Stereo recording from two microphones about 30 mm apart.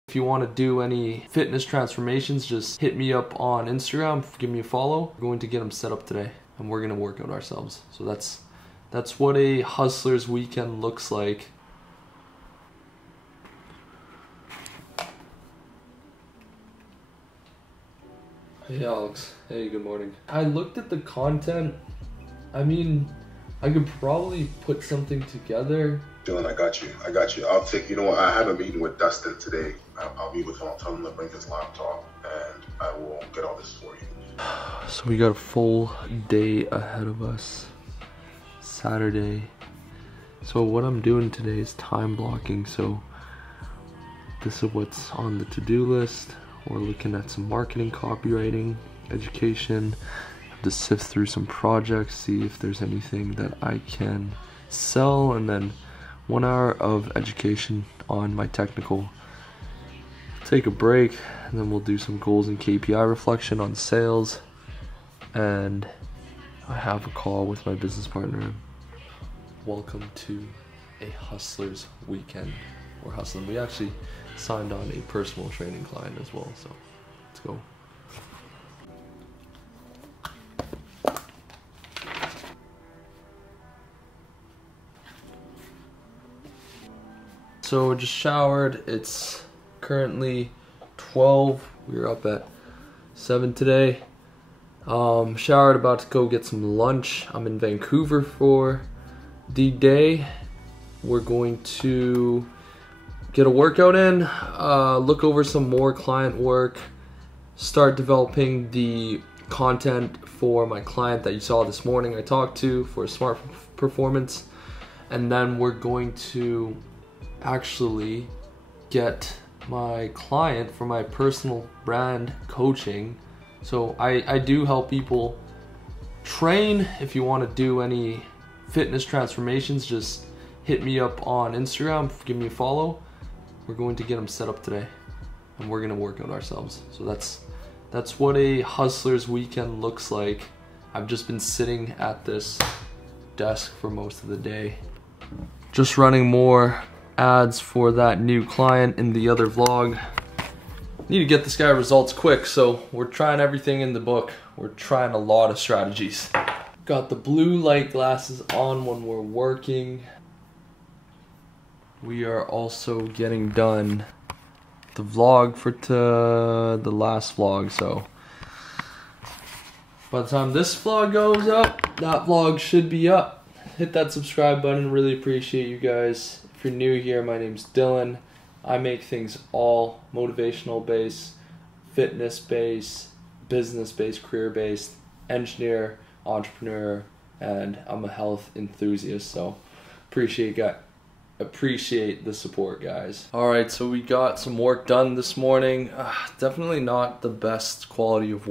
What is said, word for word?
If you want to do any fitness transformations, just hit me up on Instagram, give me a follow. We're going to get them set up today and we're going to work out ourselves. So that's that's what a hustler's weekend looks like. Hey Alex, hey, good morning. I looked at the content. I mean, I could probably put something together. Dylan, I got you. I got you. I'll take, you know what, I have a meeting with Dustin today. I'll, I'll meet with him. I'll tell him to bring his laptop and I will get all this for you. So we got a full day ahead of us. Saturday. So what I'm doing today is time blocking. So this is what's on the to-do list. We're looking at some marketing, copywriting, education. To sift through some projects, see if there's anything that I can sell, and then one hour of education on my technical. Take a break, and then we'll do some goals and K P I reflection on sales, and I have a call with my business partner. Welcome to a hustler's weekend. We're hustling. We actually signed on a personal training client as well, so let's go. So just showered. It's currently twelve. We were up at seven today. Um, showered, about to go get some lunch. I'm in Vancouver for the day. We're going to get a workout in, uh, look over some more client work, start developing the content for my client that you saw this morning I talked to for Smart Performance, and then we're going to actually get my client for my personal brand coaching. So I, I do help people train. If you want to do any fitness transformations, just hit me up on Instagram, give me a follow. We're going to get them set up today and we're going to work out ourselves. So that's that's what a hustler's weekend looks like. I've just been sitting at this desk for most of the day, just running more ads for that new client in the other vlog. Need to get this guy results quick, so we're trying everything in the book. We're trying a lot of strategies. Got the blue light glasses on when we're working. We are also getting done the vlog for t the last vlog, so by the time this vlog goes up, that vlog should be up. Hit that subscribe button, really appreciate you guys. If you're new here, my name's Dylan. I make things all motivational based, fitness based, business based, career based, engineer, entrepreneur, and I'm a health enthusiast, so appreciate got appreciate the support, guys. Alright, so we got some work done this morning. Uh, definitely not the best quality of work.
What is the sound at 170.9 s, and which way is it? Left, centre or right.
Speech, centre.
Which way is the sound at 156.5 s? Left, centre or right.
Centre.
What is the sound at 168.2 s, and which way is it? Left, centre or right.
Sniff, centre.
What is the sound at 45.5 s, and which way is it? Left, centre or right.
Speech, left.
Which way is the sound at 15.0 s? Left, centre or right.
Left.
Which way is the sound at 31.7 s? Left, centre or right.
Centre.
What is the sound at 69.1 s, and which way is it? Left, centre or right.
Music, centre.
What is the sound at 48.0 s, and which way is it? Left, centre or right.
Speech, centre.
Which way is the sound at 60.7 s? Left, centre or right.
Left.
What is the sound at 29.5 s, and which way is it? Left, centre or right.
Speech, centre.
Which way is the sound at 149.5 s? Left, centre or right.
Right.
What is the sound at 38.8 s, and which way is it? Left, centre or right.
Speech, left.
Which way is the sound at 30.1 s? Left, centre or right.
Left.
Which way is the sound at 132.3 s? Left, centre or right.
Centre.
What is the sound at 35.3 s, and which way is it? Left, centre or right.
Speech, left.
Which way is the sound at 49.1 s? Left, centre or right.
Left.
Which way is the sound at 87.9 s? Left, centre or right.
Centre.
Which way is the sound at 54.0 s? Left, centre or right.
Centre.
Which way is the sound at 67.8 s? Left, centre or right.
Left.